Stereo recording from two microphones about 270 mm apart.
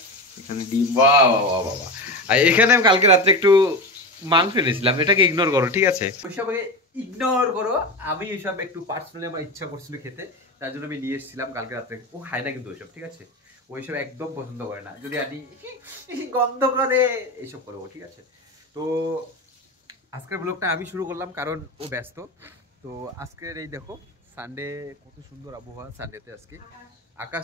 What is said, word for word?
এখানে ডিম, বাহ বাহ বাহ। আর এখানে আমি কালকে রাত্রে একটু মাংস এনেছিলাম, এটাকে ইগনোর করো ঠিক আছে, ওইসবকে ইগনোর করো। আমি ওইসব একটু পার্সোনালি আমার ইচ্ছা করছিল খেতে, তার জন্য আমি নিয়ে এসেছিলাম কালকে রাত্রে। ও খায় না কিন্তু ওইসব ঠিক আছে, ওইসব একদম পছন্দ করে না, যদি আনি গন্ধ করে এইসব করবো ঠিক আছে। তো আজকের ব্লগটা আমি শুরু করলাম কারণ ও ব্যস্ত। তো আজকের এই দেখো সানডে, কত সুন্দর আবহাওয়া সানডেতে আজকে, আকাশ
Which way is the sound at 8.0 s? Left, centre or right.
Centre.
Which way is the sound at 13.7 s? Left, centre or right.
Centre.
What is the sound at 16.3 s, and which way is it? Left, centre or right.
Speech, centre.